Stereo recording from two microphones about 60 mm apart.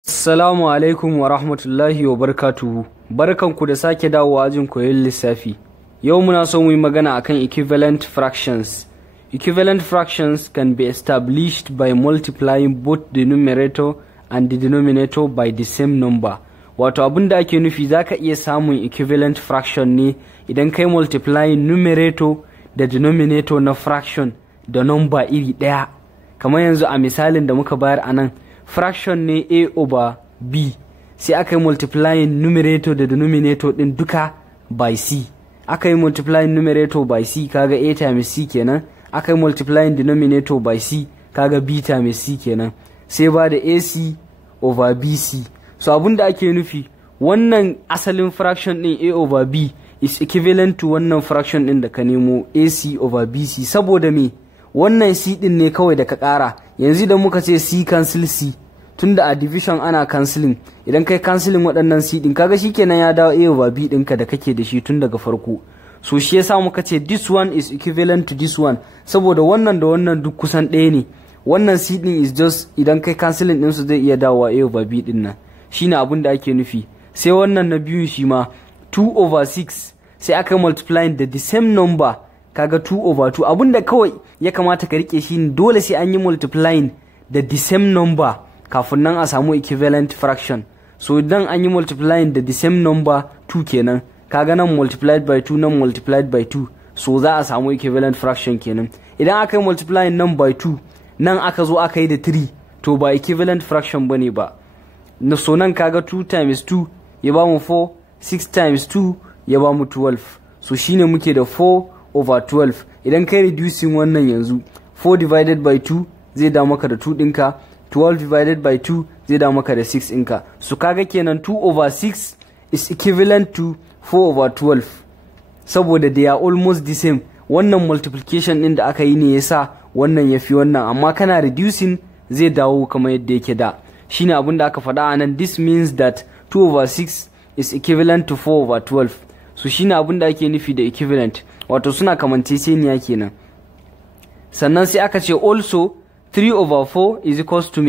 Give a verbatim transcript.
Assalamu alaikum wa rahmatullahi wa barakatuhu. Barkanku da sake dawowa ajin koyon lissafi. Yau muna son mu yi magana akan equivalent fractions. Equivalent fractions can be established by multiplying both the numerator and the denominator by the same number. Wato abin da ake nufi zaka iya samun equivalent fraction ne idan kai multiplying numerator da denominator na fraction da number iri daya. Kamar yanzu a misalin da muka bayar anan, fraction ne a over b, sai aka yi multiplying numerator da denominator din duka by c. Aka yi multiplying numerator by c, kaga a times c kenan. Aka yi multiplying denominator by c, kaga b times c kenan. Sai ba da ac over bc. So abin da ake nufi, wannan asalin fraction din a over b is equivalent to wannan fraction din da ka nemo ac over bc. Saboda me? Wannan c din ne kawai da ka kara. Yanzu da muka ce c cancel c, tunda a division ana cancelling, idan kai cancelling waɗannan c din kaga shikenan ya dawo a over b ɗinka da kake da shi tun daga farko. So shi yasa muka ce this one is equivalent to this one, saboda wannan da wannan duk kusan ɗaya ne. Wannan c din is just idan kai cancelling din su zai iya dawowa a over b din nan. Shine abin da ake nufi. Sai wannan na biyun shi ma two over six, sai aka multiplying da the same number, kaga two over two. Abin da kawai ya kamata ka rike shi dole sai an yi multiplying da the same number kafin nan a samu equivalent fraction. So idan an yi multiplying da the same number two kenan, kaga nan multiplied by two, nan multiplied by two, so za a samu equivalent fraction kenan. Idan aka yi multiplying nan by two, nan aka zo aka yi da three, to ba equivalent fraction bane ba. So nan kaga two times two ya ba mu four, six times two ya ba mu twelve. So shine muke da four over twelve. Idan kai reducing wannan yanzu, four divided by two zai da maka da two ɗinka, twelve divided by two zai da maka da six ɗinka. So kaga kenan two over six is equivalent to four over twelve. Saboda they are almost the same. Wannan multiplication ɗin da aka yi ne yasa wannan ya fi wannan, amma kana reducing zai dawo kamar yadda yake da. Shine abin da aka faɗa anan. This means that two over six is equivalent to four over twelve. So shine abin da ake nufi da equivalent, wato suna kamanceceniya kenan. Sannan sai aka ce also three over four is equals to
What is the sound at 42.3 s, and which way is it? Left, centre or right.
Speech, left.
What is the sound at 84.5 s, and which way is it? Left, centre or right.
A man's voice, left.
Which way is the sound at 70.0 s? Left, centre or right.
Left.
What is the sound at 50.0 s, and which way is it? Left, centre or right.
Speech, left.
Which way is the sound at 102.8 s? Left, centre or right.
Left.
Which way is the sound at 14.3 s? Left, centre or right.
Left.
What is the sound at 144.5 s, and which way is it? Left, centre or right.
Speech, left.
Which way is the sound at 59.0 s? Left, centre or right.
Left.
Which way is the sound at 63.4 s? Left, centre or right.
Left.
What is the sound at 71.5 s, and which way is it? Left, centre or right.
Speech, left.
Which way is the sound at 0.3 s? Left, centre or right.
Left.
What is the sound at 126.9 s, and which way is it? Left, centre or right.
Speech, left.